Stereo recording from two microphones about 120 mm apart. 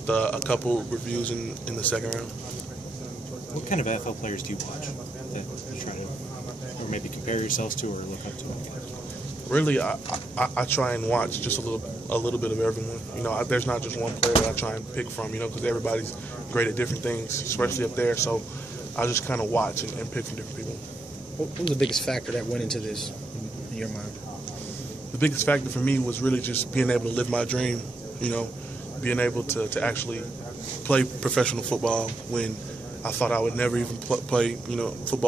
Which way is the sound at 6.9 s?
90° left.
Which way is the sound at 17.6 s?
20° left (ahead or behind).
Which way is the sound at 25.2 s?
15° left (ahead or behind).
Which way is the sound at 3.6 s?
90° left.